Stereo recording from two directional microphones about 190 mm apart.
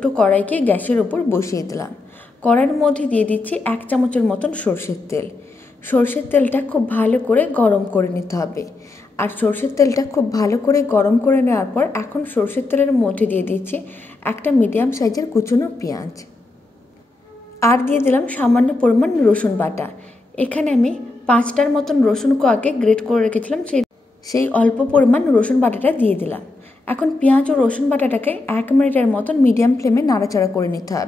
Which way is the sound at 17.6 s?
15° left (ahead or behind).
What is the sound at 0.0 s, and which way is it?
A woman's voice, 5° left (ahead or behind).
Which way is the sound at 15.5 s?
15° left (ahead or behind).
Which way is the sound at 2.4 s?
5° left (ahead or behind).